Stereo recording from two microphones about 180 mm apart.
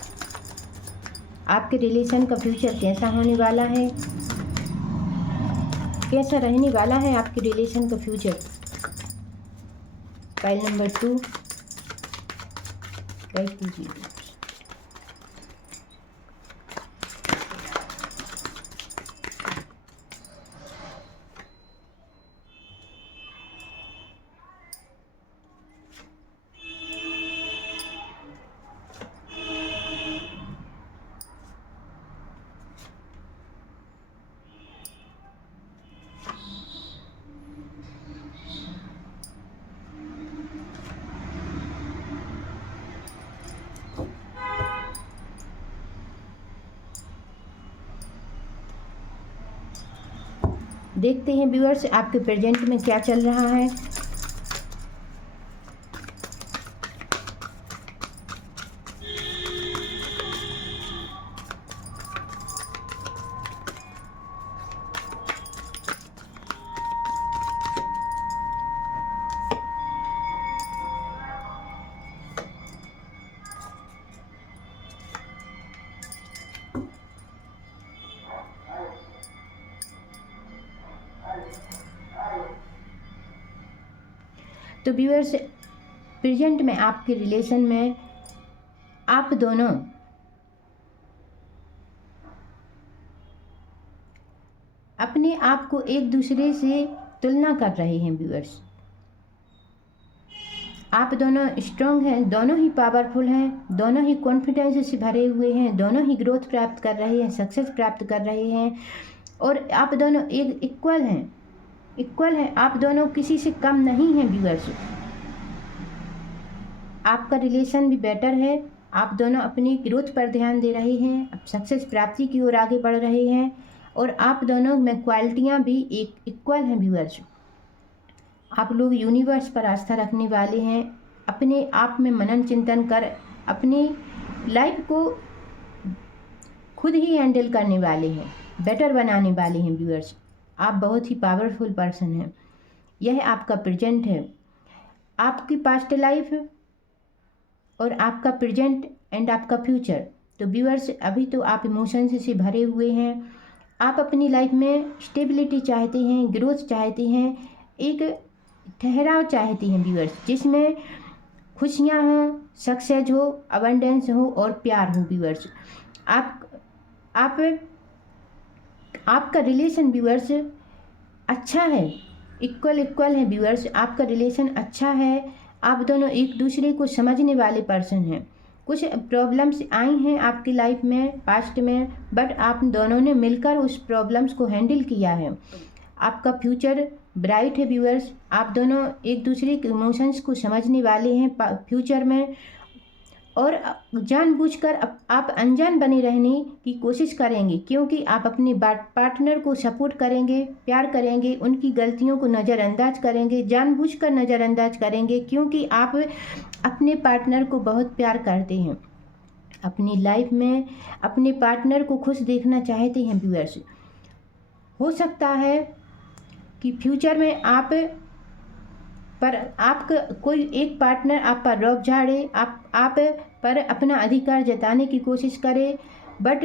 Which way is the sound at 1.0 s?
35° left (ahead or behind).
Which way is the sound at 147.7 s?
45° left (ahead or behind).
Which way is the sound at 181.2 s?
50° left (ahead or behind).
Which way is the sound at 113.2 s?
45° left (ahead or behind).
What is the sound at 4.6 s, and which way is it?
Keys jangling, 25° left (ahead or behind).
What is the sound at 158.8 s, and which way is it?
A woman's voice, 50° left (ahead or behind).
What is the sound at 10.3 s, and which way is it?
Speech, 35° left (ahead or behind).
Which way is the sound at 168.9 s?
45° left (ahead or behind).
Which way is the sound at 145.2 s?
45° left (ahead or behind).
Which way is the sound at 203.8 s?
45° left (ahead or behind).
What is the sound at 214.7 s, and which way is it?
A woman's voice, 50° left (ahead or behind).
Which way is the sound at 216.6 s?
50° left (ahead or behind).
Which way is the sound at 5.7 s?
35° left (ahead or behind).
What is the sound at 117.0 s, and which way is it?
Speech, 45° left (ahead or behind).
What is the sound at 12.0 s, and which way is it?
Typing, 30° left (ahead or behind).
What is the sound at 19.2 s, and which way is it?
Keys jangling, 30° left (ahead or behind).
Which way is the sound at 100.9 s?
50° left (ahead or behind).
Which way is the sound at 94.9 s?
50° left (ahead or behind).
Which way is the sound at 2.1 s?
40° left (ahead or behind).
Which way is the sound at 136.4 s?
50° left (ahead or behind).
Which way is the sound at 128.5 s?
45° left (ahead or behind).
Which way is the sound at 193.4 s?
50° left (ahead or behind).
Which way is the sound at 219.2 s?
45° left (ahead or behind).